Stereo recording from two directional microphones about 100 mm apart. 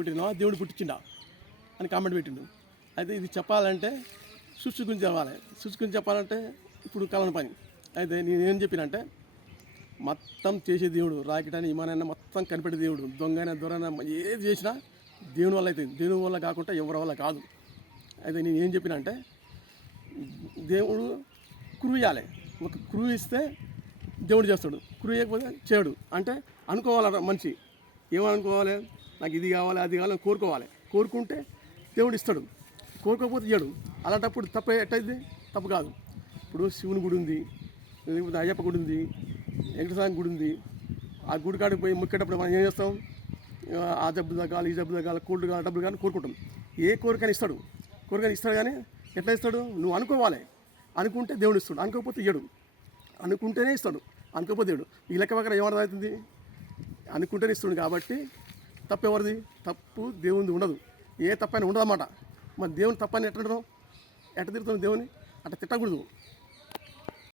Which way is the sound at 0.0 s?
85° right.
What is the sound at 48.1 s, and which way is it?
Speech, 45° right (ahead or behind).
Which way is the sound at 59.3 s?
40° right (ahead or behind).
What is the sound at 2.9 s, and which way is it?
Speech, 70° right (ahead or behind).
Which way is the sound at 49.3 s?
50° right (ahead or behind).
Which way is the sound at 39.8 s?
55° right (ahead or behind).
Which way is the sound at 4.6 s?
70° right (ahead or behind).